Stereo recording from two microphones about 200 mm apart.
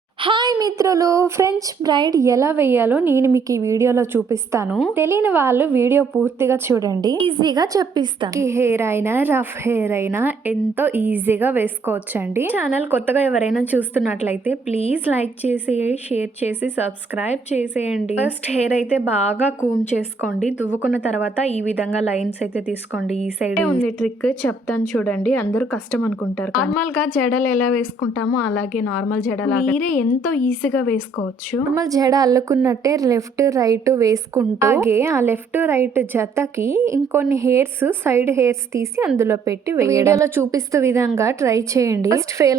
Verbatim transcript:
Hi మిత్రులు, French braid ఎలా వేయాలో నేను మీకు ఈ వీడియోలో చూపిస్తాను. తెలియని వాళ్ళు వీడియో పూర్తిగా చూడండి, ఈజీగా చెప్పిస్తాను. ఈ హెయిర్ అయినా రఫ్ హెయిర్ అయినా ఎంతో ఈజీగా వేసుకోవచ్చండి. ఛానల్ కొత్తగా ఎవరైనా చూస్తున్నట్లయితే ప్లీజ్ లైక్ చేసి షేర్ చేసి సబ్స్క్రైబ్ చేసేయండి. ఫస్ట్ హెయిర్ అయితే బాగా కూమ్ చేసుకోండి. దువ్వుకున్న తర్వాత ఈ విధంగా లైన్స్ అయితే తీసుకోండి. ఈ సైడ్ ఉంది ట్రిక్, చెప్తాను చూడండి. అందరూ కష్టం అనుకుంటారు. నార్మల్ గా జడలు ఎలా వేసుకుంటామో అలాగే నార్మల్ జడలు మీరే ఎంతో ఈజీగా వేసుకోవచ్చు. నార్మల్ జడ అల్లుకున్నట్టే లెఫ్ట్ రైట్ వేసుకుంటూ అలాగే ఆ లెఫ్ట్ రైట్ జతకి ఇంకొన్ని హెయిర్స్ సైడ్ హెయిర్స్ తీసి అందులో పెట్టి వీడియోలో చూపిస్తూ విధంగా ట్రై చేయండి. First fail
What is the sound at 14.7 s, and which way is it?
A woman's voice, 30° left (ahead or behind).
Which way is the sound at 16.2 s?
10° right (ahead or behind).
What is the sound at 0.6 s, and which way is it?
A woman's voice, 15° right (ahead or behind).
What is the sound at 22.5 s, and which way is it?
A woman's voice, 5° right (ahead or behind).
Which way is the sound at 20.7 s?
5° right (ahead or behind).